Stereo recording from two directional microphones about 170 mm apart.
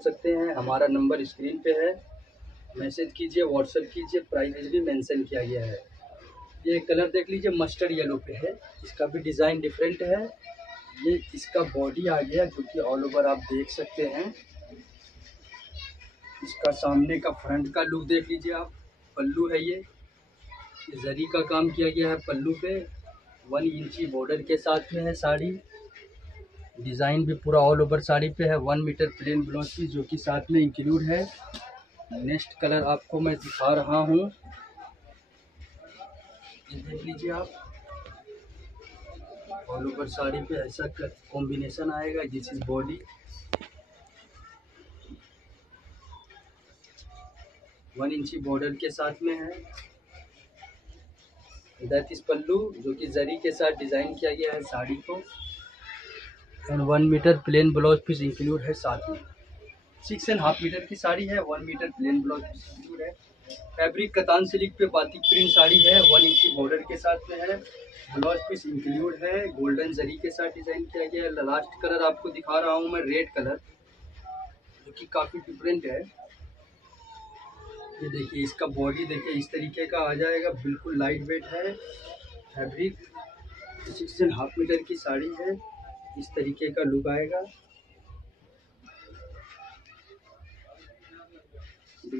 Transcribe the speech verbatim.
सकते हैं। हमारा नंबर स्क्रीन पे है, मैसेज कीजिए, व्हाट्सएप कीजिए, प्राइस भी मेंशन किया गया है। ये कलर देख लीजिए, मस्टर्ड येलो पे है, इसका भी डिज़ाइन डिफरेंट है। ये इसका बॉडी आ गया जो कि ऑल ओवर आप देख सकते हैं। इसका सामने का फ्रंट का लुक देख लीजिए आप। पल्लू है ये, जरी का काम किया गया है पल्लू पे, वन इंची बॉर्डर के साथ में है साड़ी। डिज़ाइन भी पूरा ऑल ओवर साड़ी पे है। One metre plain blouse piece जो कि साथ में इंक्लूड है। नेक्स्ट कलर आपको मैं दिखा रहा हूँ, ये देख लीजिए आप। ऑल ओवर साड़ी पे ऐसा कॉम्बिनेशन आएगा। दिस इज बॉडी, वन इंची बॉर्डर के साथ में है। दैट इज पल्लू जो कि जरी के साथ डिज़ाइन किया गया है साड़ी को। And one metre plain blouse piece include है साथ में। सिक्स एंड हाफ मीटर की साड़ी है, one metre plain blouse piece include है। फैब्रिक कतान सिल्क पे बातिक प्रिंट साड़ी है, वन इंची बॉर्डर के साथ में है। ब्लाउज पीस इंक्लूड है, गोल्डन जरी के साथ डिज़ाइन किया गया है। लास्ट कलर आपको दिखा रहा हूँ मैं, रेड कलर जो कि काफ़ी डिफरेंट है। ये देखिए, इसका बॉडी देखिए इस तरीके का आ जाएगा, बिल्कुल लाइट वेट है। Fabric six and half metre की साड़ी है, इस तरीके का लुक आएगा।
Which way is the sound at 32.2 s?
45° right (ahead or behind).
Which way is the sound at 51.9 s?
5° right (ahead or behind).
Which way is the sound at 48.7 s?
5° right (ahead or behind).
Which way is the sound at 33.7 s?
25° right (ahead or behind).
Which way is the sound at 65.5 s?
5° right (ahead or behind).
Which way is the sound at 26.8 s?
10° left (ahead or behind).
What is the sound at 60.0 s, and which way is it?
Speech, 5° left (ahead or behind).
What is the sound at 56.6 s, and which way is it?
Speech, 5° right (ahead or behind).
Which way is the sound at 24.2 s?
5° right (ahead or behind).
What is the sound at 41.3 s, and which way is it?
Speech, 5° right (ahead or behind).